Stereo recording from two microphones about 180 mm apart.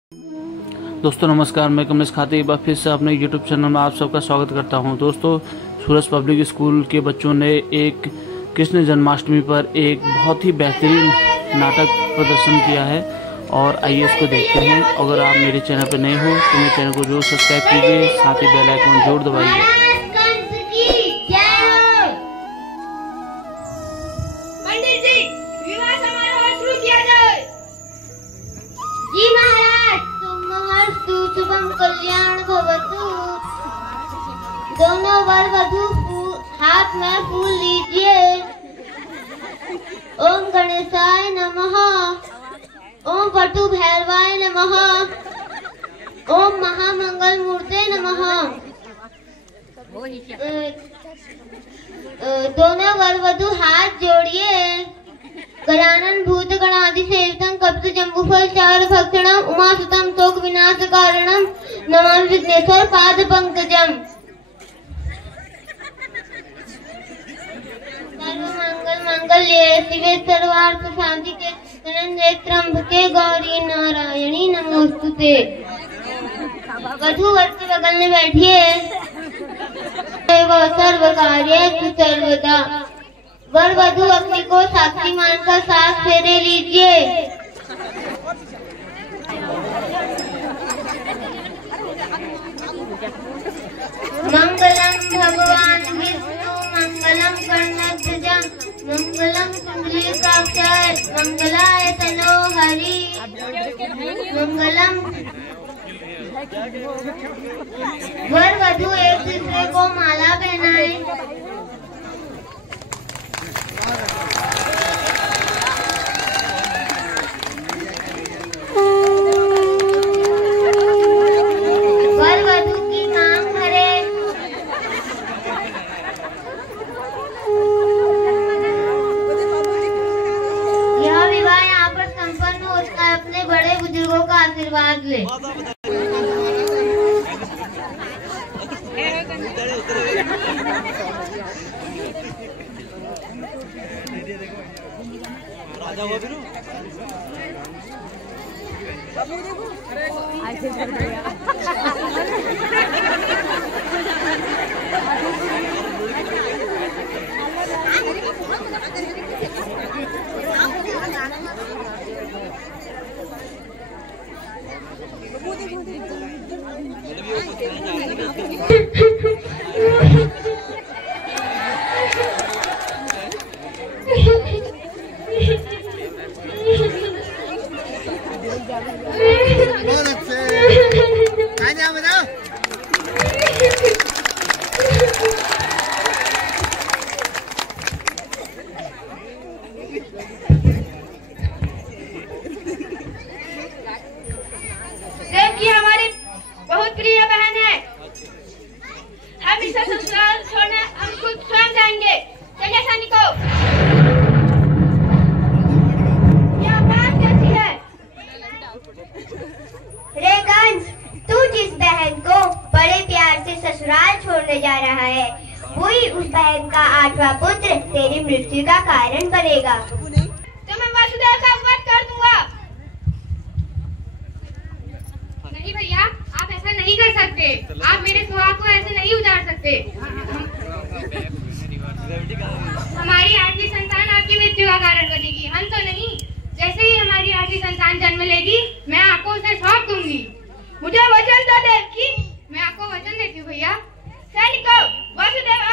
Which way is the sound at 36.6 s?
25° right (ahead or behind).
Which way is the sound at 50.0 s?
5° right (ahead or behind).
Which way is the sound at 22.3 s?
Centre (ahead or behind).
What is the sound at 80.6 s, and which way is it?
A child's voice, 20° right (ahead or behind).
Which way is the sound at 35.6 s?
Centre (ahead or behind).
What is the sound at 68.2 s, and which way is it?
A woman's voice, 25° right (ahead or behind).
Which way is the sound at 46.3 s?
25° right (ahead or behind).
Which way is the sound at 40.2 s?
25° right (ahead or behind).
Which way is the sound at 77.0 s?
25° right (ahead or behind).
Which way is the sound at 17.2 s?
Centre (ahead or behind).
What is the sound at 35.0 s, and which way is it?
Child singing, 25° right (ahead or behind).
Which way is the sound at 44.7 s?
25° right (ahead or behind).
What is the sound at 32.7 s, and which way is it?
Music, centre (ahead or behind).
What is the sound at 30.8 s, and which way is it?
Child singing, centre (ahead or behind).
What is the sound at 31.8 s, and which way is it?
Child singing, 25° right (ahead or behind).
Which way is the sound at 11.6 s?
30° left (ahead or behind).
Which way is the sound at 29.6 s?
Centre (ahead or behind).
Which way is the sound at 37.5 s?
25° right (ahead or behind).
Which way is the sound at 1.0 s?
20° left (ahead or behind).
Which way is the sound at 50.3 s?
25° right (ahead or behind).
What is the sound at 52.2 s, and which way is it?
Child singing, 25° right (ahead or behind).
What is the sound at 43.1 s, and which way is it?
A woman's voice, 25° right (ahead or behind).